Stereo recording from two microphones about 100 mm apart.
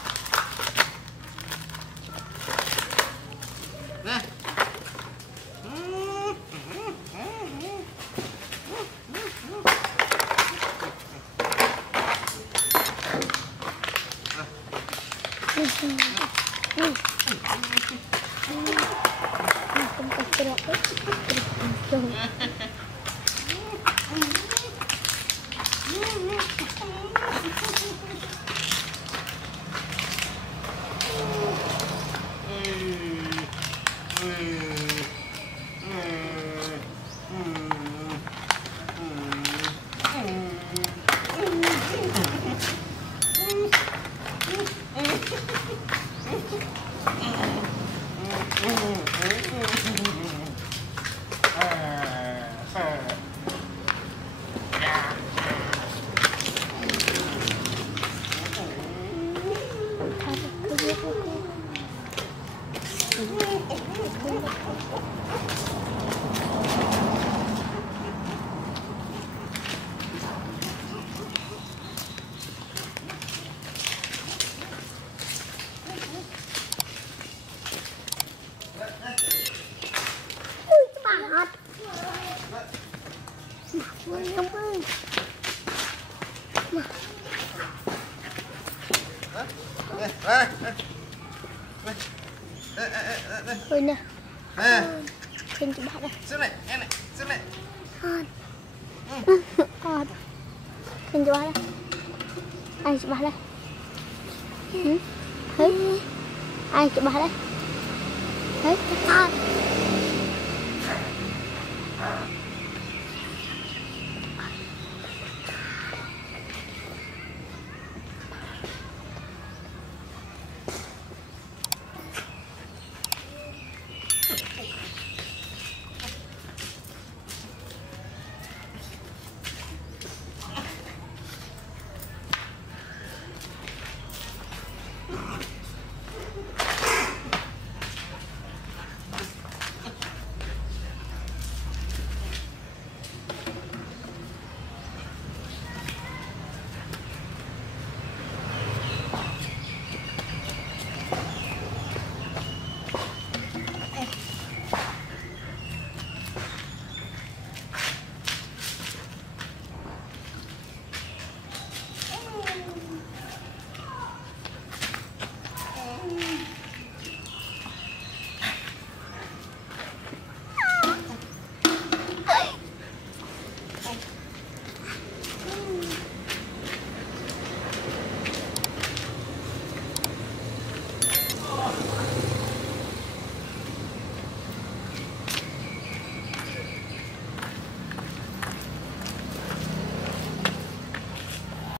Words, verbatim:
Nè. Ôi nè. Nè. Trên cho bạn đây. Xuống này, em này, xuống này. Con. Con. Trên cho bạn đây. Ai cho bạn đây? Ừ. Thấy. Ai cho bạn đây? Thấy. Con.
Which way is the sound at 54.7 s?
5° left (ahead or behind).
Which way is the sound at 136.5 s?
Centre (ahead or behind).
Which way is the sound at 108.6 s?
Centre (ahead or behind).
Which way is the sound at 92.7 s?
5° left (ahead or behind).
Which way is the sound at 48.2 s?
15° left (ahead or behind).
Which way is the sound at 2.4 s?
15° left (ahead or behind).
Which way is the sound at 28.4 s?
5° left (ahead or behind).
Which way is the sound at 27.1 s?
5° left (ahead or behind).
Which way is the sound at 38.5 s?
5° right (ahead or behind).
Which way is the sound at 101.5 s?
50° left (ahead or behind).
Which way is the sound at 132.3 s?
50° left (ahead or behind).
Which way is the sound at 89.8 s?
5° left (ahead or behind).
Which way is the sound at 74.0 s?
10° left (ahead or behind).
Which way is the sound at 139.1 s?
5° left (ahead or behind).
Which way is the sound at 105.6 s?
5° left (ahead or behind).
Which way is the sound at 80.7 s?
35° right (ahead or behind).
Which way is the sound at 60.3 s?
5° right (ahead or behind).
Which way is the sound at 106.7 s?
5° right (ahead or behind).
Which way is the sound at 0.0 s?
15° left (ahead or behind).